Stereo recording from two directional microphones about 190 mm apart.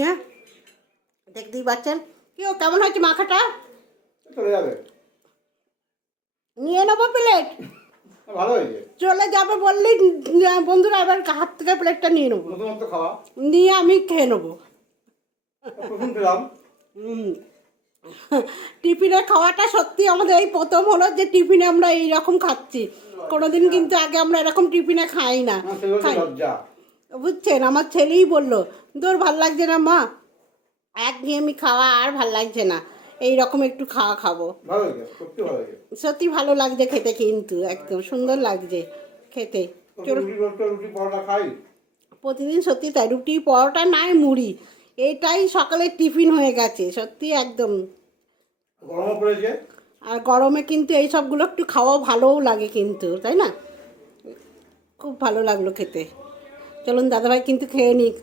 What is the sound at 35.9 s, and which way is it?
A woman's voice, 25° right (ahead or behind).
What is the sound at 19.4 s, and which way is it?
A woman's voice, 30° right (ahead or behind).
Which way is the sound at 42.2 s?
25° right (ahead or behind).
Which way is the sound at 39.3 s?
25° right (ahead or behind).